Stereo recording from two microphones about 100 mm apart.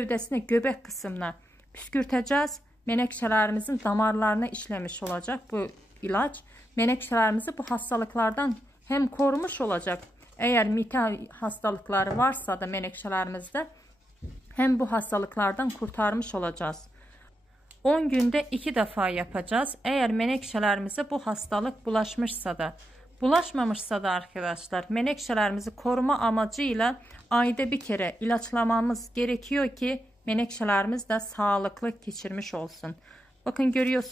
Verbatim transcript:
Gövdəsini göbək qisminə püskürtəcəz. Menekşələrimizin damarlarına işləmiş olacaq bu ilaç. Menekşələrimizi bu hastalıklardan həm korumuş olacaq. Əgər mite hastalıkları varsa da menekşələrimizdə həm bu hastalıklardan kurtarmış olacağız. on gündə iki dəfa yapacağız. Əgər menekşələrimizə bu hastalık bulaşmışsa da, bulaşmamışsa da arkadaşlar, menekşələrimizi koruma amacı ilə ayda bir kere ilaçlamamız gerekiyor ki menekşələrimiz də sağlıklı keçirmiş olsun. Bakın görüyorsunuz.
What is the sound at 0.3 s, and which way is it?
A woman's voice, 20° left (ahead or behind).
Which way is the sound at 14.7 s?
20° left (ahead or behind).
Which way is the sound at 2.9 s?
20° left (ahead or behind).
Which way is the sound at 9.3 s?
15° left (ahead or behind).